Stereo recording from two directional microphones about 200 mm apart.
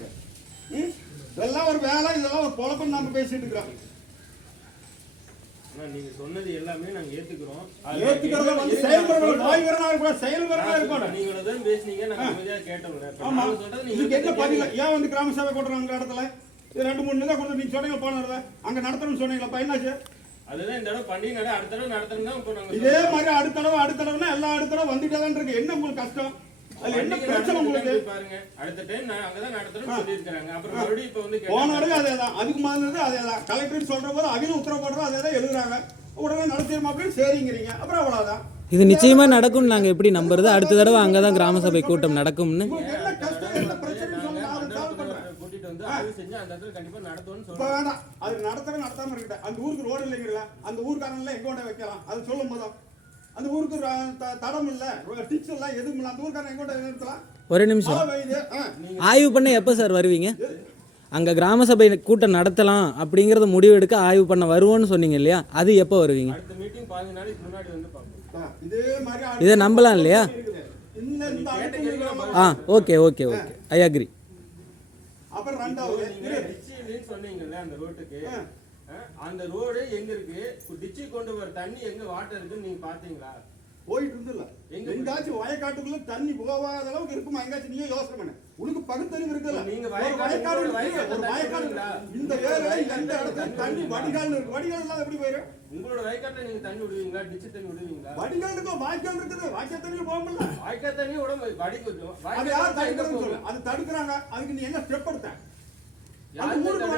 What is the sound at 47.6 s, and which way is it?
Speech, 20° right (ahead or behind).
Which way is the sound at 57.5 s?
25° left (ahead or behind).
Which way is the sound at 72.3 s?
20° left (ahead or behind).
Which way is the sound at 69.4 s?
25° left (ahead or behind).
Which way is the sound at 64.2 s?
25° left (ahead or behind).